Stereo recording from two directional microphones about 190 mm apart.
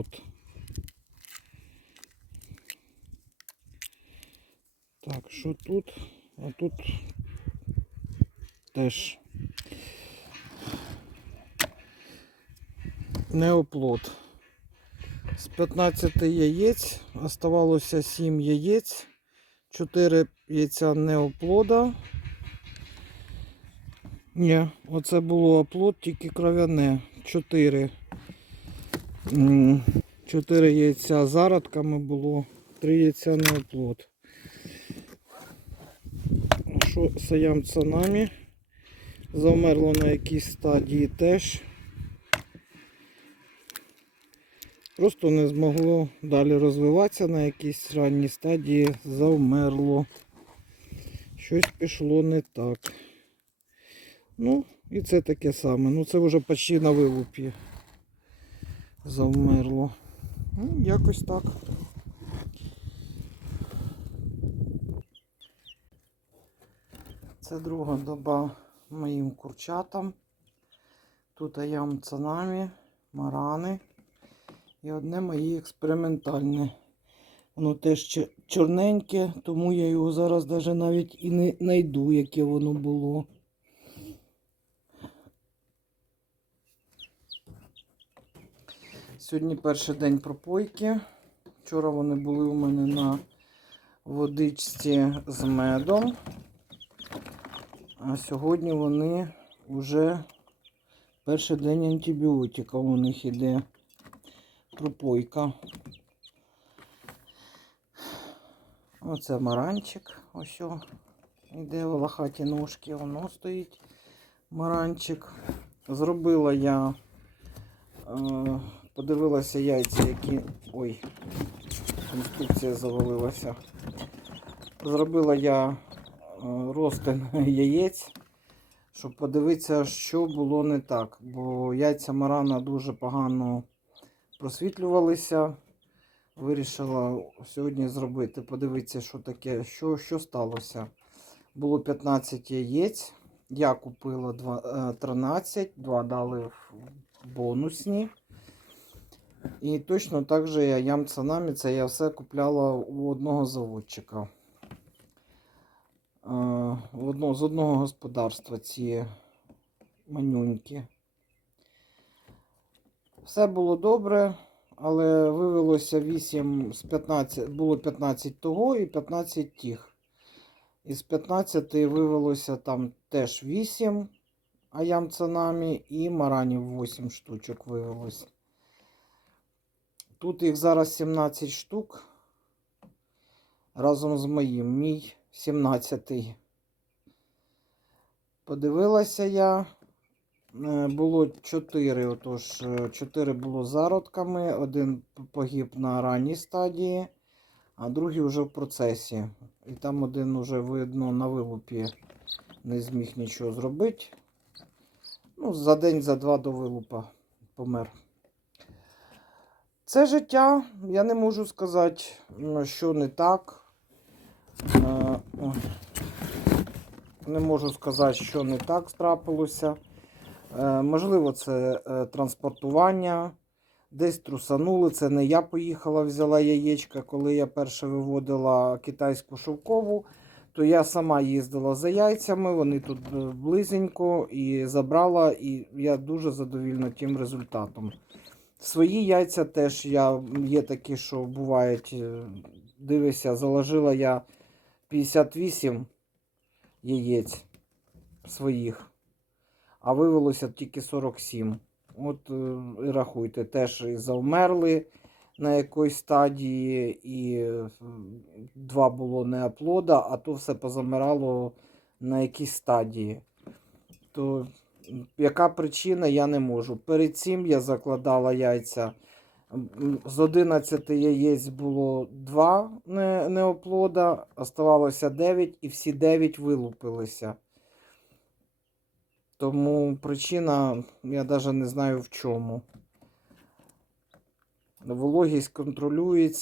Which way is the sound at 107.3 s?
20° right (ahead or behind).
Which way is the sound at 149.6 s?
20° right (ahead or behind).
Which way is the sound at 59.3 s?
35° right (ahead or behind).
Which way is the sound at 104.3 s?
30° right (ahead or behind).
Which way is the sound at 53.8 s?
40° right (ahead or behind).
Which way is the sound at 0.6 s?
10° right (ahead or behind).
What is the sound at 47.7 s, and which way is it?
Speech, 40° right (ahead or behind).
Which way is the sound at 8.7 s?
40° right (ahead or behind).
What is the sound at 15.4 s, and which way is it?
Speech, 40° right (ahead or behind).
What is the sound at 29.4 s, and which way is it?
Speech, 25° right (ahead or behind).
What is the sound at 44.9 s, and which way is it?
Speech, 40° right (ahead or behind).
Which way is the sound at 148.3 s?
15° right (ahead or behind).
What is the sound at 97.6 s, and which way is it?
Speech, 15° right (ahead or behind).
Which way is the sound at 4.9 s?
40° right (ahead or behind).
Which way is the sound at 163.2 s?
25° right (ahead or behind).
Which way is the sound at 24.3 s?
45° right (ahead or behind).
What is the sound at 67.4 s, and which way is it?
Speech, 15° right (ahead or behind).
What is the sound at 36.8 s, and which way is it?
Speech, 45° right (ahead or behind).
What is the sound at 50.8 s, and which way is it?
Chop, 45° right (ahead or behind).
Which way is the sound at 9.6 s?
40° right (ahead or behind).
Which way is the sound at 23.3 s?
50° right (ahead or behind).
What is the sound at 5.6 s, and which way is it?
Speech, 40° right (ahead or behind).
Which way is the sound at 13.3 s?
30° right (ahead or behind).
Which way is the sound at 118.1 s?
15° right (ahead or behind).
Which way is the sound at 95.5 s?
15° right (ahead or behind).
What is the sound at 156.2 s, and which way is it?
Speech, 20° right (ahead or behind).